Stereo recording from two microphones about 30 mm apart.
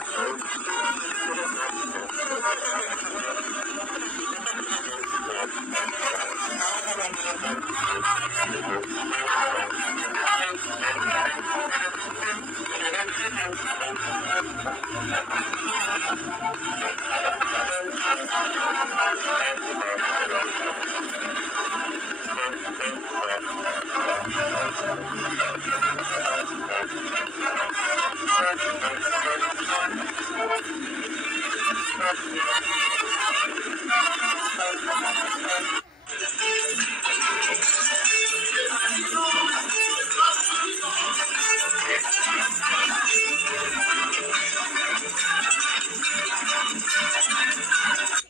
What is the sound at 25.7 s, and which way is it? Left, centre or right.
Music, left.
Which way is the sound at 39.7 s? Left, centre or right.
Left.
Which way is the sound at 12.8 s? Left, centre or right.
Left.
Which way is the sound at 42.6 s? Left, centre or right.
Centre.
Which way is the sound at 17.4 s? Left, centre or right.
Left.